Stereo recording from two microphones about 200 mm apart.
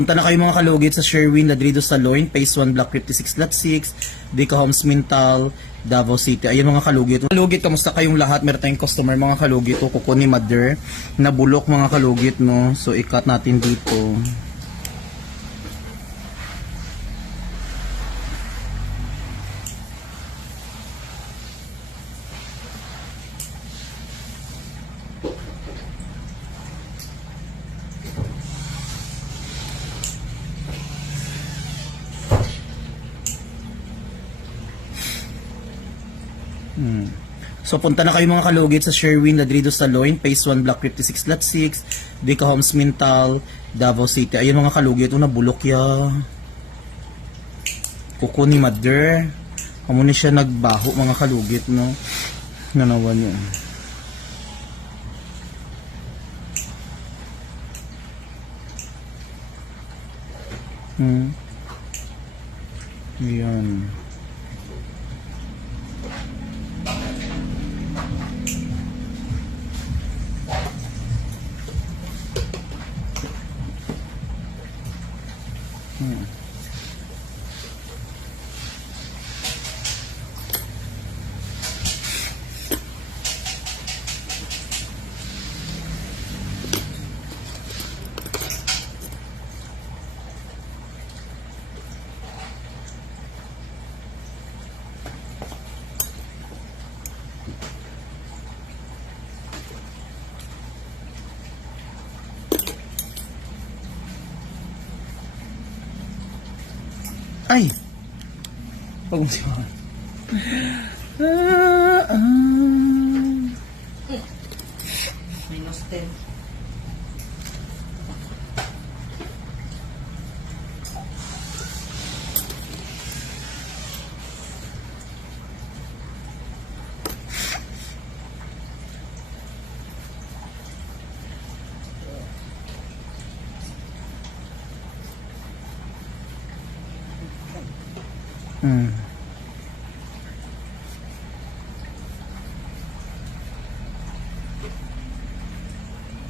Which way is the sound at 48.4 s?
65° left (ahead or behind).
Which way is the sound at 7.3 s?
50° left (ahead or behind).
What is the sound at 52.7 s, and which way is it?
Speech, 65° left (ahead or behind).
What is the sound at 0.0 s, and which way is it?
Speech, 60° left (ahead or behind).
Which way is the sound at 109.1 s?
40° left (ahead or behind).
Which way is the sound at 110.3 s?
55° left (ahead or behind).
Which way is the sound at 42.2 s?
65° left (ahead or behind).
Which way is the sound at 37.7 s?
60° left (ahead or behind).